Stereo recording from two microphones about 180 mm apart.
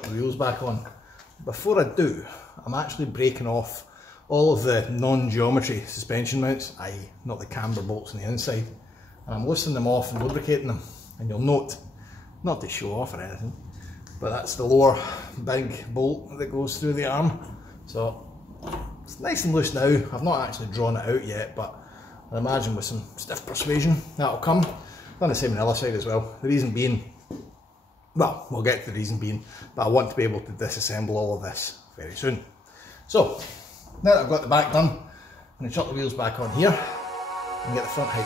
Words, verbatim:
the wheels back on. Before I do, I'm actually breaking off all of the non-geometry suspension mounts, that is not the camber bolts on the inside, and I'm loosening them off and lubricating them. And you'll note, not to show off or anything, but that's the lower big bolt that goes through the arm. So it's nice and loose now. I've not actually drawn it out yet, but I imagine with some stiff persuasion that'll come. I've done the same on the other side as well. The reason being, well, we'll get to the reason being, but I want to be able to disassemble all of this very soon. So now that I've got the back done, I'm going to chuck the wheels back on here and get the front height.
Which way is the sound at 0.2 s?
15° left (ahead or behind).